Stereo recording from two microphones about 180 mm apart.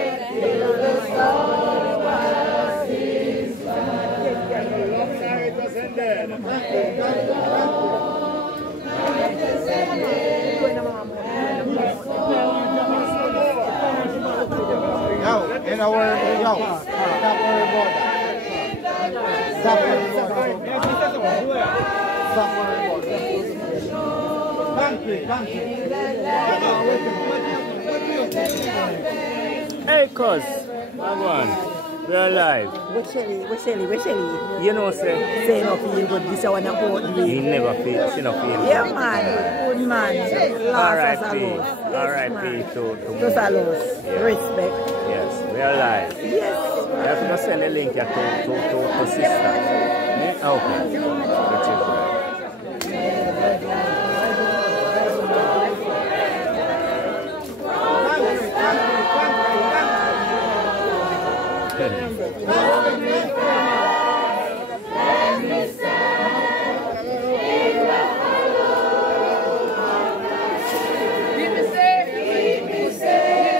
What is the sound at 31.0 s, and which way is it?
Speech, 35° right (ahead or behind).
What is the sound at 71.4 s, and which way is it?
Chatter, 55° right (ahead or behind).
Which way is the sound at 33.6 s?
10° right (ahead or behind).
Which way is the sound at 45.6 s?
15° right (ahead or behind).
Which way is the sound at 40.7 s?
20° right (ahead or behind).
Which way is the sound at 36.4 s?
Centre (ahead or behind).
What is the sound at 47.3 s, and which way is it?
A man's voice, 20° right (ahead or behind).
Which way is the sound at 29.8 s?
20° right (ahead or behind).